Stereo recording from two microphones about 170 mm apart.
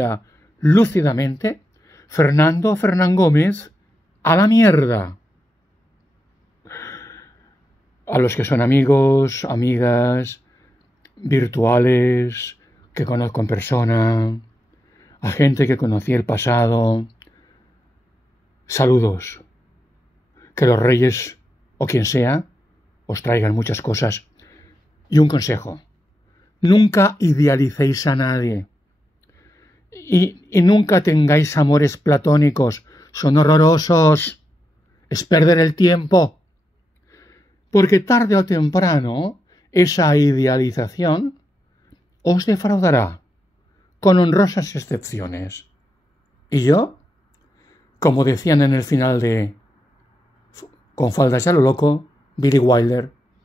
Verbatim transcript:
lúcidamente, Fernando Fernán Gómez, a la mierda. A los que son amigos, amigas, virtuales, que conozco en persona, a gente que conocí el pasado, saludos. Que los reyes, o quien sea, os traigan muchas cosas. Y un consejo, nunca idealicéis a nadie. Y, y nunca tengáis amores platónicos, son horrorosos, es perder el tiempo. Porque tarde o temprano, esa idealización os defraudará, con honrosas excepciones. Y yo, como decían en el final de Con faldas ya lo loco, Billy Wilder,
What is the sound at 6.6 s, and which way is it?
Gasp, 15° left (ahead or behind).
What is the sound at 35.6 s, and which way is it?
Speech, 25° left (ahead or behind).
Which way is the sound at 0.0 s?
15° left (ahead or behind).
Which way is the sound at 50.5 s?
20° left (ahead or behind).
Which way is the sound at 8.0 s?
15° left (ahead or behind).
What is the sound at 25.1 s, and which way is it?
A woman's voice, 25° left (ahead or behind).